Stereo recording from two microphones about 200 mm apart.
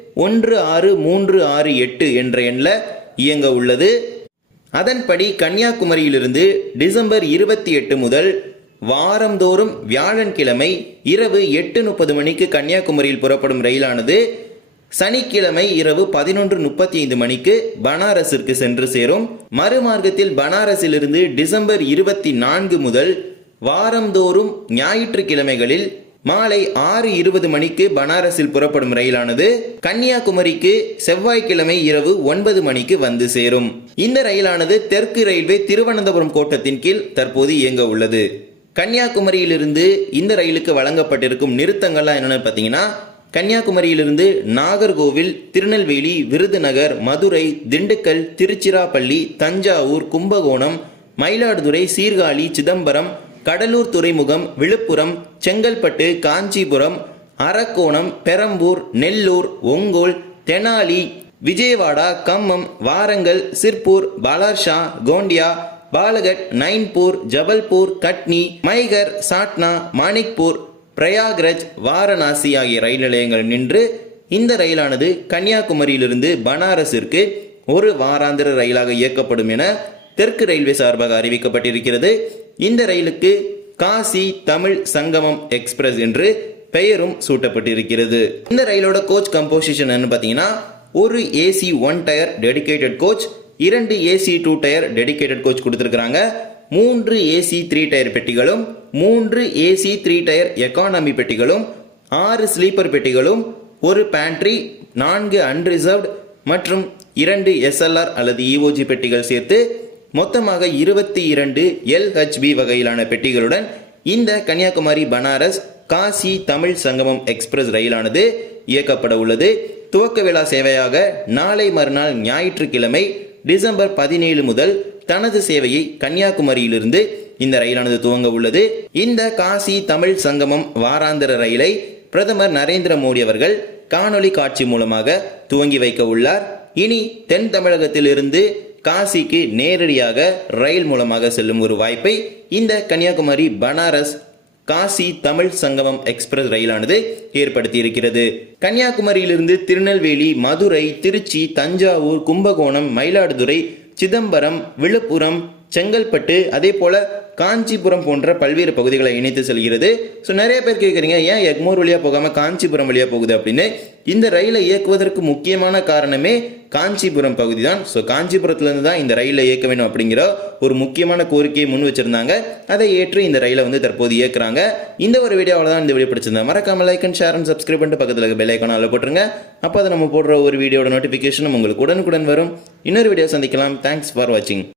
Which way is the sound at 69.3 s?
55° left (ahead or behind).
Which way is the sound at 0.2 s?
55° left (ahead or behind).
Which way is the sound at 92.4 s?
55° left (ahead or behind).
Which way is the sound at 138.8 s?
55° left (ahead or behind).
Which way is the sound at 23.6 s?
60° left (ahead or behind).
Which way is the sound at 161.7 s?
50° left (ahead or behind).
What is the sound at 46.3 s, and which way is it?
A man's voice, 55° left (ahead or behind).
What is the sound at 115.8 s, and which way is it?
Speech, 55° left (ahead or behind).